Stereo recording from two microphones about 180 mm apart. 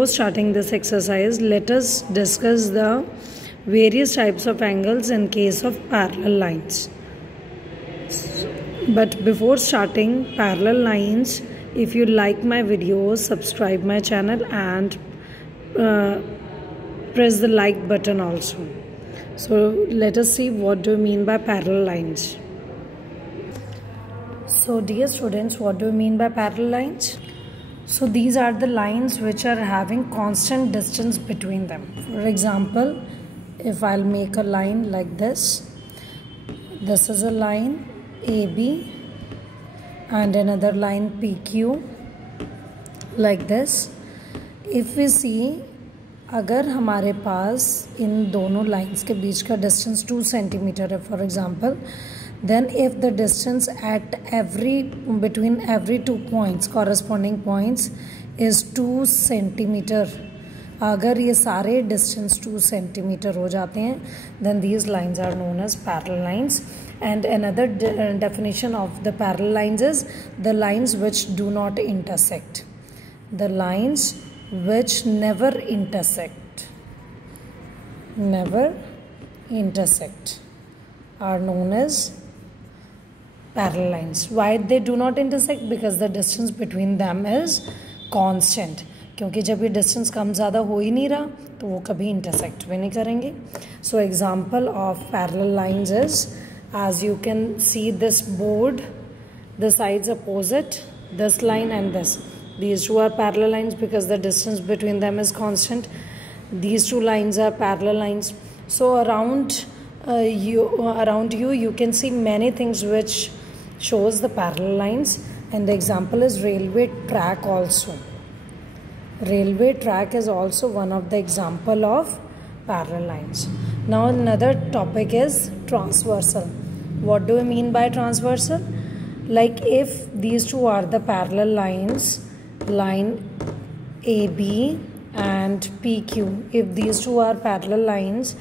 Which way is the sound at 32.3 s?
30° right (ahead or behind).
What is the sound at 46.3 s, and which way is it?
A woman's voice, 20° right (ahead or behind).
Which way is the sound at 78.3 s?
30° right (ahead or behind).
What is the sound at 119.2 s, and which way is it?
A woman's voice, 20° right (ahead or behind).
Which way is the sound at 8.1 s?
15° right (ahead or behind).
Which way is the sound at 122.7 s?
5° right (ahead or behind).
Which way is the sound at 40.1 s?
20° right (ahead or behind).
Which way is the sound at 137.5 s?
10° left (ahead or behind).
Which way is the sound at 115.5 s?
15° right (ahead or behind).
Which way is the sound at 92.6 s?
5° right (ahead or behind).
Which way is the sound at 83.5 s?
5° right (ahead or behind).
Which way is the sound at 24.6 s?
10° right (ahead or behind).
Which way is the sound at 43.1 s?
15° right (ahead or behind).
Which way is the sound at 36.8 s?
25° right (ahead or behind).